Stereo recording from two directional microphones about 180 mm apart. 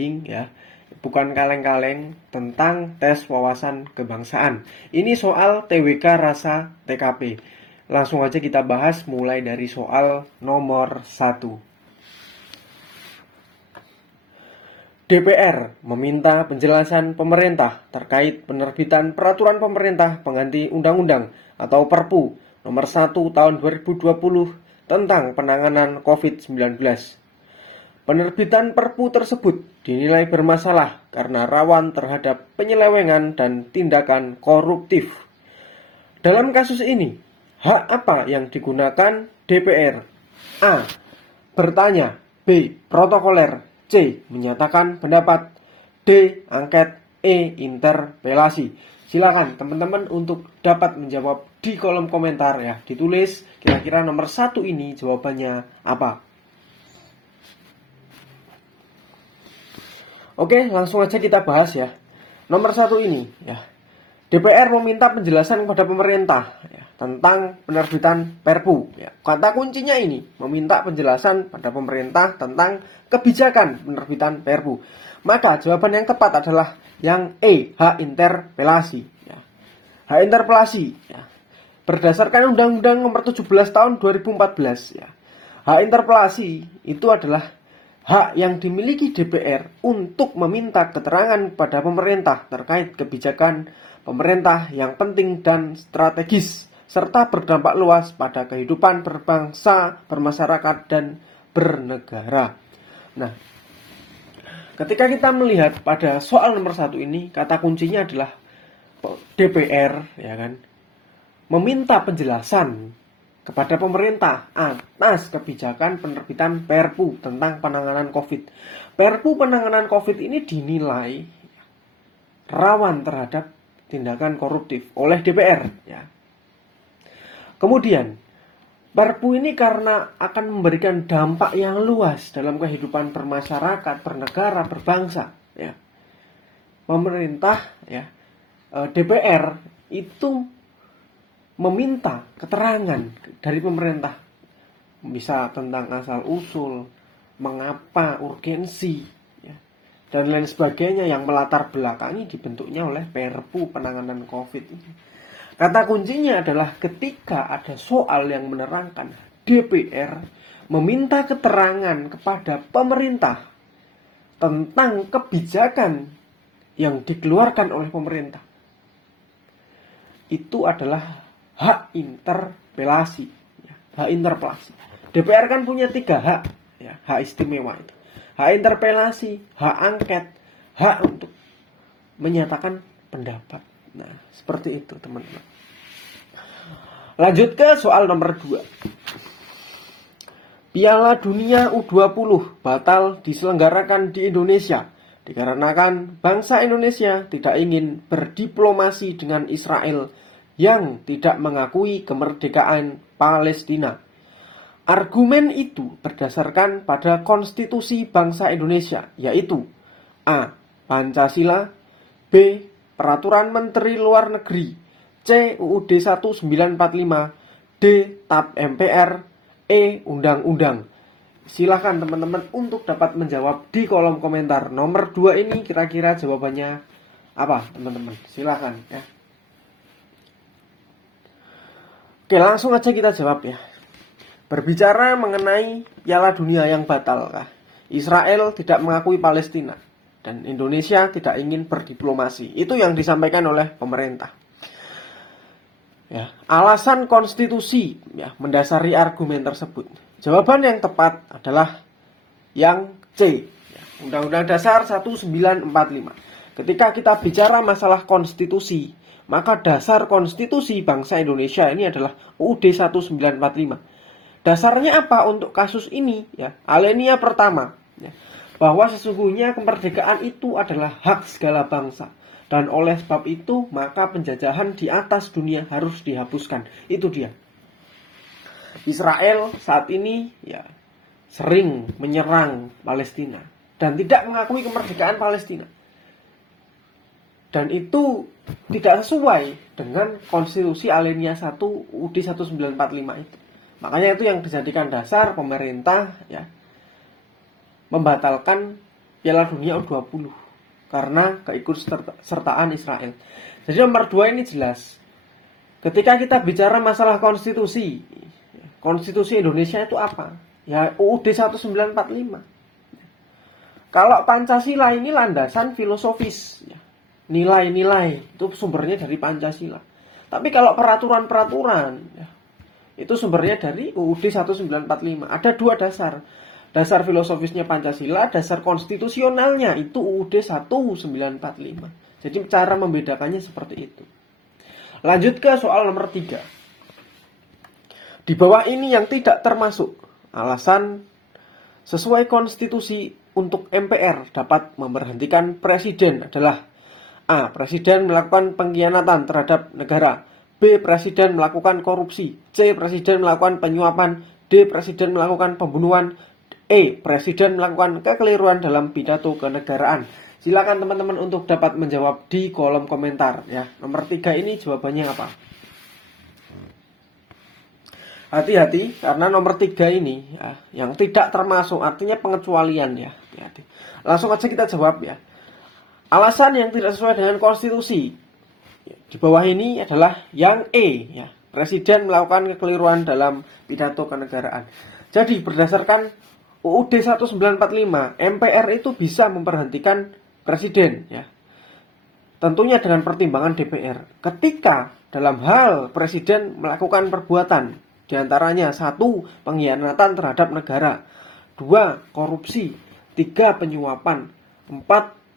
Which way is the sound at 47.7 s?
30° left (ahead or behind).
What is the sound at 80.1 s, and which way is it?
Speech, 20° left (ahead or behind).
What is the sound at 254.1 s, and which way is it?
Speech, centre (ahead or behind).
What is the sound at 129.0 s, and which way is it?
Speech, 35° left (ahead or behind).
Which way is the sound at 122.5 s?
30° left (ahead or behind).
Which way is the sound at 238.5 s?
20° left (ahead or behind).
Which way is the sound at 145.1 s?
30° left (ahead or behind).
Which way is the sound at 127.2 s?
35° left (ahead or behind).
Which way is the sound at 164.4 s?
30° left (ahead or behind).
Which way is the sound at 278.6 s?
20° left (ahead or behind).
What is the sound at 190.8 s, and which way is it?
Speech, 25° left (ahead or behind).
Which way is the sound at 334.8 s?
35° left (ahead or behind).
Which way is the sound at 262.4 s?
30° left (ahead or behind).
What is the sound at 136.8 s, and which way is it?
Speech, 30° left (ahead or behind).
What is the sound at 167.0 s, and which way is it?
Speech, 30° left (ahead or behind).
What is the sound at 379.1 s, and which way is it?
Speech, 25° left (ahead or behind).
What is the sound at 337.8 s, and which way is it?
Speech, 20° left (ahead or behind).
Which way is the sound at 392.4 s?
25° left (ahead or behind).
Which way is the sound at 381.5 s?
30° left (ahead or behind).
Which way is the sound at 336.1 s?
20° left (ahead or behind).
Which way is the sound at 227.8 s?
20° left (ahead or behind).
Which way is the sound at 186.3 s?
25° left (ahead or behind).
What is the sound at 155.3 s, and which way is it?
Speech, 10° left (ahead or behind).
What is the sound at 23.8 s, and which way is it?
Speech, 35° left (ahead or behind).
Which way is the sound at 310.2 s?
30° left (ahead or behind).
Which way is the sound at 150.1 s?
20° left (ahead or behind).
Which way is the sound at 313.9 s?
25° left (ahead or behind).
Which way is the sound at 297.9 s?
30° left (ahead or behind).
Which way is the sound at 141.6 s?
30° left (ahead or behind).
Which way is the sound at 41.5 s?
25° left (ahead or behind).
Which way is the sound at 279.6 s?
35° left (ahead or behind).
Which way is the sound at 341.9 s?
25° left (ahead or behind).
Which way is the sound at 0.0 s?
35° left (ahead or behind).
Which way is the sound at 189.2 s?
20° left (ahead or behind).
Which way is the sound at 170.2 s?
30° left (ahead or behind).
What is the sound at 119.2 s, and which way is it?
Speech, 35° left (ahead or behind).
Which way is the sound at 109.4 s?
35° left (ahead or behind).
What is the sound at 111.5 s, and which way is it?
Speech, 35° left (ahead or behind).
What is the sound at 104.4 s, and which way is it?
Speech, 15° left (ahead or behind).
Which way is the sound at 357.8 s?
25° left (ahead or behind).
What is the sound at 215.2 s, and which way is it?
Speech, 25° left (ahead or behind).